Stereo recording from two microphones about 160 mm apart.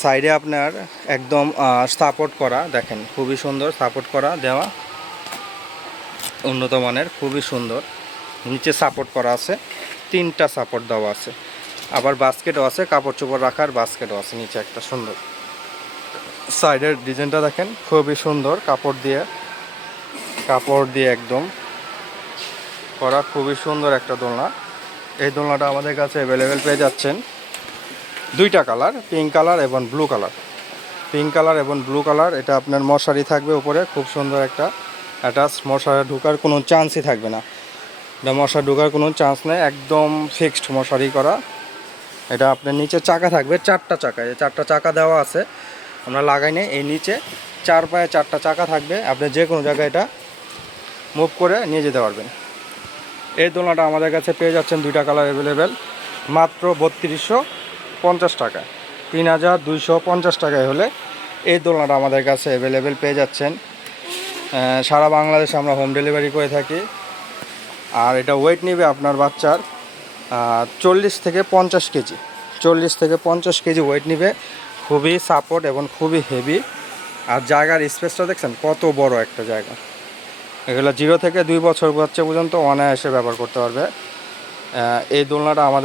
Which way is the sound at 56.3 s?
Centre (ahead or behind).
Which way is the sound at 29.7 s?
15° right (ahead or behind).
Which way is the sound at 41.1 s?
15° right (ahead or behind).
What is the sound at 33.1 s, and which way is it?
Speech, 15° left (ahead or behind).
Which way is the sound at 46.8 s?
5° left (ahead or behind).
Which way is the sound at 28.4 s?
5° left (ahead or behind).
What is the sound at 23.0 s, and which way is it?
Speech, 10° right (ahead or behind).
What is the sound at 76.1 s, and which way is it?
Speech, 5° left (ahead or behind).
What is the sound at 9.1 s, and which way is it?
Speech, 15° right (ahead or behind).